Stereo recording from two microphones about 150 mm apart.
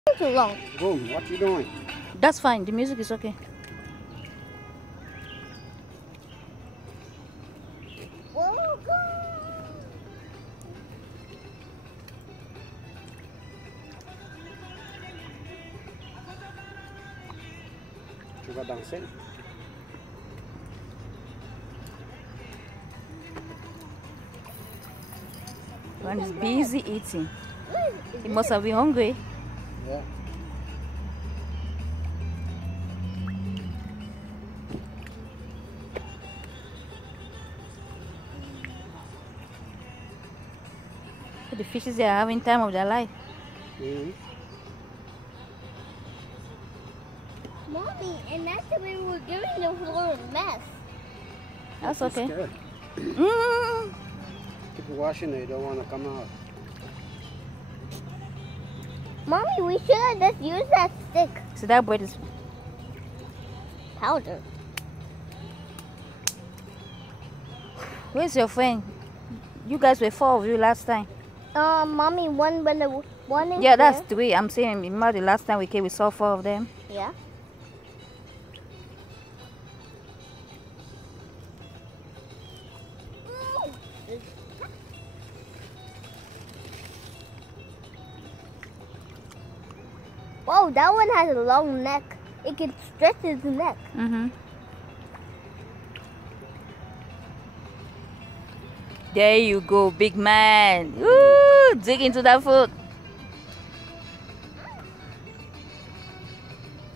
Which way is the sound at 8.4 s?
85° right.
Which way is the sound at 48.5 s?
70° right (ahead or behind).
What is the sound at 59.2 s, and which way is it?
A child's voice, 10° right (ahead or behind).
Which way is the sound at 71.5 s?
20° right (ahead or behind).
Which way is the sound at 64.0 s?
Centre (ahead or behind).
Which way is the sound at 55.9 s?
25° right (ahead or behind).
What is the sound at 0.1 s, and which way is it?
Speech, 25° left (ahead or behind).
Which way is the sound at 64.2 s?
Centre (ahead or behind).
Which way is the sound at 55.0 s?
Centre (ahead or behind).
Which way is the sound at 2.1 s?
Centre (ahead or behind).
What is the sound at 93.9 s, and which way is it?
Speech, 5° left (ahead or behind).